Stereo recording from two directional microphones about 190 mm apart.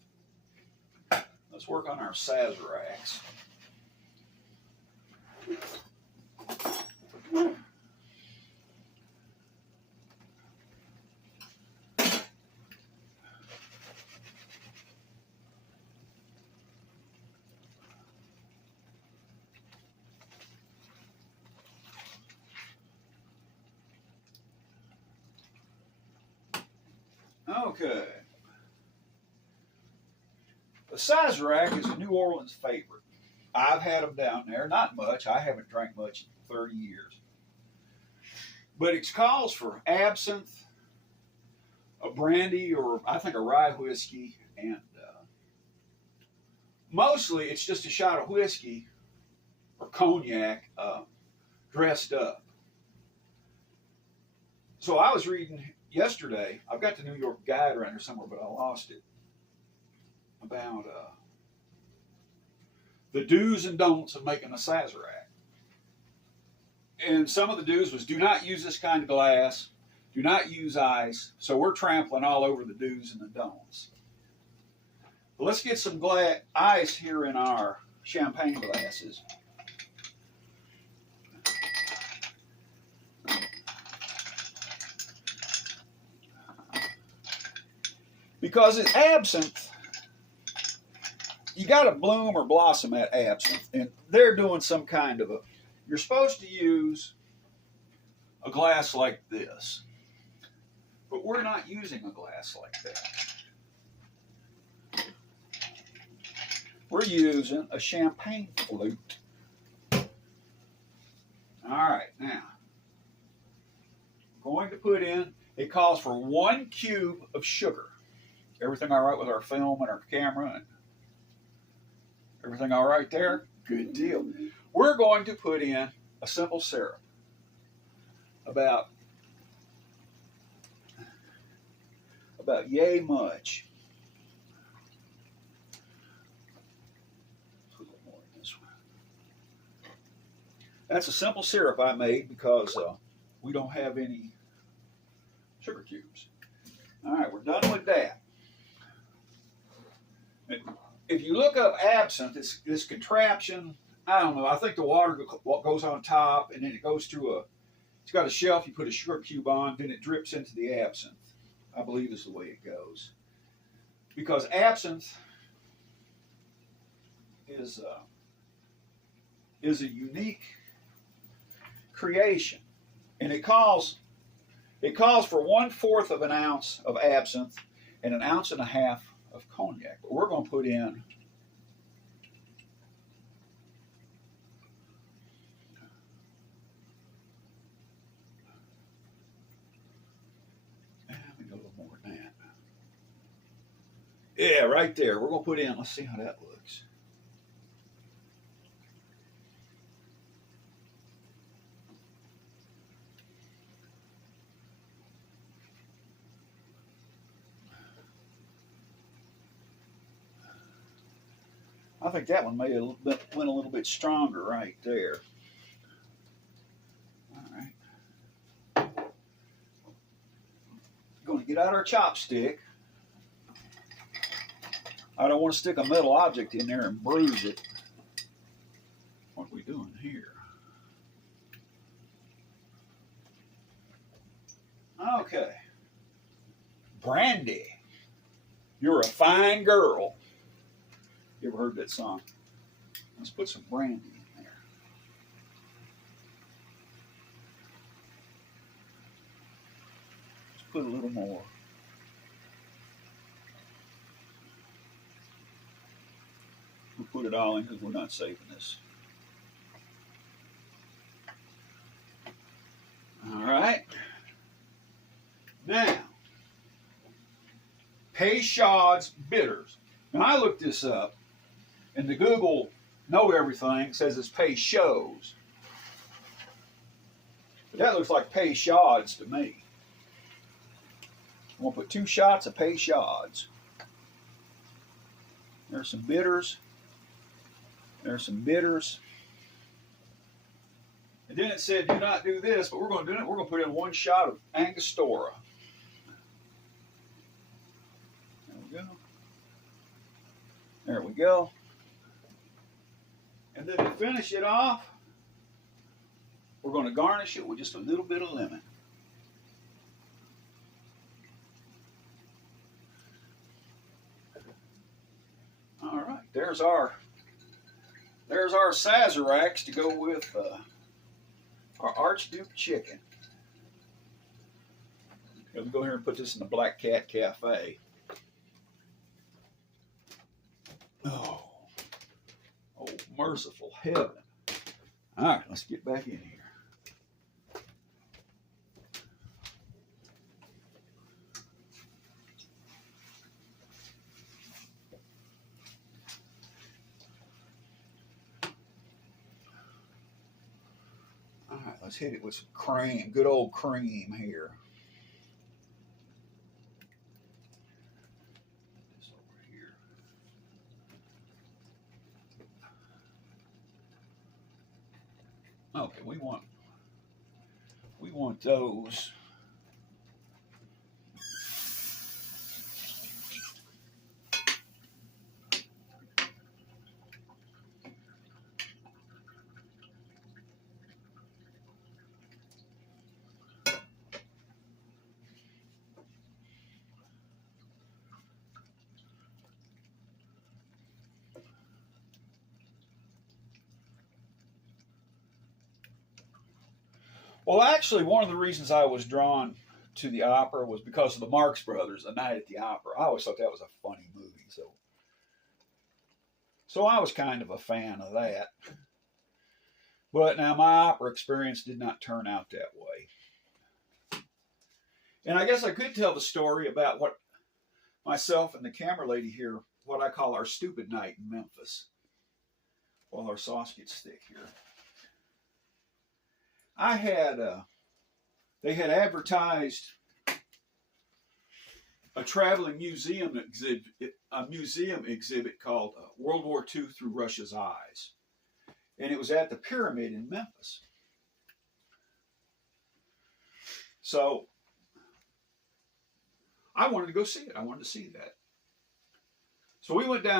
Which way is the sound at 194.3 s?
35° left (ahead or behind).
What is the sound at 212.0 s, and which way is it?
Speech, 25° left (ahead or behind).